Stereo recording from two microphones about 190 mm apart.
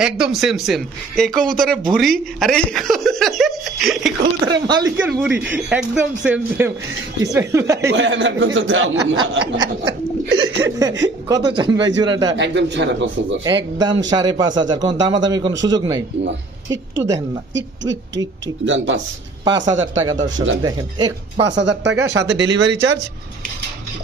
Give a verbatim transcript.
একদম same same. এই কবুতরের ভুঁড়ি আর এই কবুতরের মালিকের ভুঁড়ি একদম সেম সেম। ইসমাইল ভাই কত চান ভাই জোড়াটা? একদম সাড়ে পাঁচ হাজার। একদম সাড়ে পাঁচ হাজার। কোন দামাদামির কোনো সুযোগ নাই? একটু দেখেন না, একটু একটু একটু জান পাঁচ পাঁচ হাজার টাকা দর্শক দেখেন, এক পাঁচ হাজার টাকা সাথে ডেলিভারি চার্জ।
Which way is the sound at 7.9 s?
75° right (ahead or behind).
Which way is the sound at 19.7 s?
40° right (ahead or behind).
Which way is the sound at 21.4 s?
70° right (ahead or behind).